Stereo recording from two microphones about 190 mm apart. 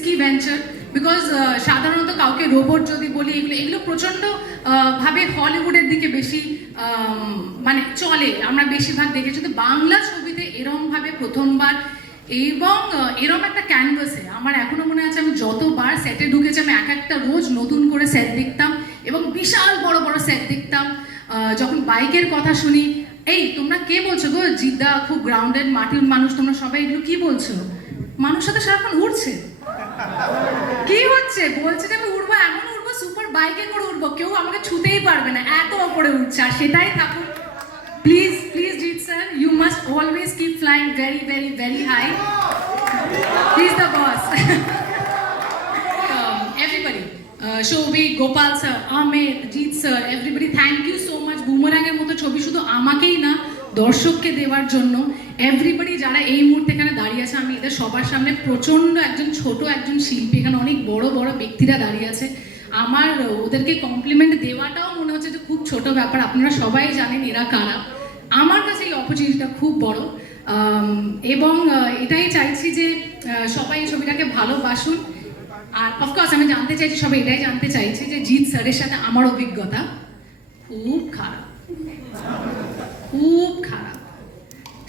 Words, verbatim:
কি venture because সাধারণত কাউকে রোবট যদি বলি এগুলো এগুলো প্রচণ্ড ভাবে হলিউডের দিকে বেশি মানে চলে, আমরা বেশিরভাগ দেখেছি। তো বাংলা ছবিতে এরমভাবে প্রথমবার এবং এরম একটা ক্যানভাসে আমার এখনো মনে আছে আমি যতবার সেটে ঢুকেছি আমি এক একটা রোজ নতুন করে সেট দেখতাম এবং বিশাল বড় বড় সেট দেখতাম। যখন বাইকের কথা শুনি, এই তোমরা কে বলছো গো, জিদ্দা খুব গ্রাউন্ডেড মাটির মানুষ, তোমরা সবাই এগুলো কি বলছো? মানুষ সাথে সারাক্ষণ উড়ছে, কি হচ্ছে বলছে যে আমি উড়বো, এমন উড়বো সুপার বাইকে করে উড়বো, কেউ আমাকে ছুতেই পারবে না, এত ওপরে উঠছে। আর সেটাই থাকুক। Please please Jeet sir, you must always keep flying very very very high, he is the boss. Everybody, Shouvik, Gopal sir, Ahmed, Jeet sir, everybody thank you so much. বুমেরাংয়ের মতো ছবি শুধু আমাকেই না দর্শককে দেওয়ার জন্য। এভরিবডি যারা এই মুহূর্তে এখানে দাঁড়িয়ে আছে, আমি এদের সবার সামনে প্রচণ্ড একজন ছোট একজন শিল্পী, এখানে অনেক বড় বড় ব্যক্তিরা দাঁড়িয়ে আছে, আমার ওদেরকে কমপ্লিমেন্ট দেওয়াটাও মনে হচ্ছে যে খুব ছোট ব্যাপার। আপনারা সবাই জানেন এরা কারা। আমার কাছে এই অপরচুনিটিটা খুব বড় এবং এটাই চাইছি যে সবাই এই ছবিটাকে ভালোবাসুন। আর অফকোর্স আমি জানতে চাইছি, সবাই এটাই জানতে চাইছি যে জিৎ স্যারের সাথে আমার অভিজ্ঞতা খুব খারাপ, খুব খারাপ।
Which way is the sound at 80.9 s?
50° left (ahead or behind).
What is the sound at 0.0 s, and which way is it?
A woman's voice, 55° left (ahead or behind).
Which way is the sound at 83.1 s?
55° left (ahead or behind).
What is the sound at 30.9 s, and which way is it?
A woman's voice, 55° left (ahead or behind).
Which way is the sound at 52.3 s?
55° left (ahead or behind).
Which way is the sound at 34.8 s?
55° left (ahead or behind).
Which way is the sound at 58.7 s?
55° left (ahead or behind).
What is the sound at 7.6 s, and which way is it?
A woman's voice, 55° left (ahead or behind).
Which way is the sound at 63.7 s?
60° left (ahead or behind).